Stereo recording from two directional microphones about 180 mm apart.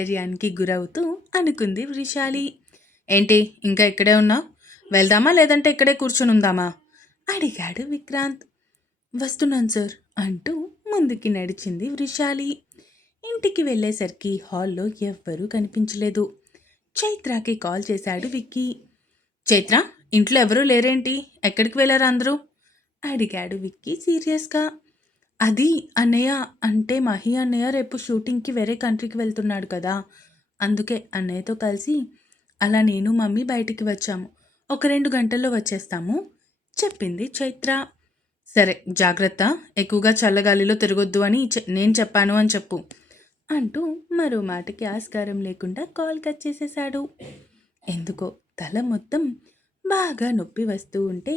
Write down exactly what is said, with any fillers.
ధైర్యానికి గురవుతూ అనుకుంది వృషాలి. ఏంటి ఇంకా ఇక్కడే ఉన్నావు? వెళ్దామా లేదంటే ఇక్కడే కూర్చొని ఉందామా అడిగాడు విక్రాంత్. వస్తున్నాను సార్ అంటూ ముందుకి నడిచింది వృషాలి. ఇంటికి వెళ్ళేసరికి హాల్లో ఎవ్వరూ కనిపించలేదు. చైత్రకి కాల్ చేశాడు విక్కీ. చైత్ర, ఇంట్లో ఎవరూ లేరేంటి? ఎక్కడికి వెళ్ళారు అందరూ అడిగాడు విక్కీ సీరియస్గా. అది అన్నయ్య, అంటే మహి అన్నయ్య రేపు షూటింగ్కి వేరే కంట్రీకి వెళ్తున్నాడు కదా, అందుకే అన్నయ్యతో కలిసి అలా నేను మమ్మీ బయటికి వచ్చాము. ఒక రెండు గంటల్లో వచ్చేస్తాము చెప్పింది చైత్ర. సరే జాగ్రత్త, ఎక్కువగా చల్లగాలిలో తిరగొద్దు అని నేను చెప్పాను అని చెప్పు అంటూ మరో మాటకి ఆస్కారం లేకుండా కాల్ కట్ చేసేశాడు. ఎందుకో తల మొత్తం బాగా నొప్పి వస్తూ ఉంటే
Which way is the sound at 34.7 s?
10° left (ahead or behind).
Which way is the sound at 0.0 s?
15° left (ahead or behind).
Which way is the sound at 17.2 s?
15° left (ahead or behind).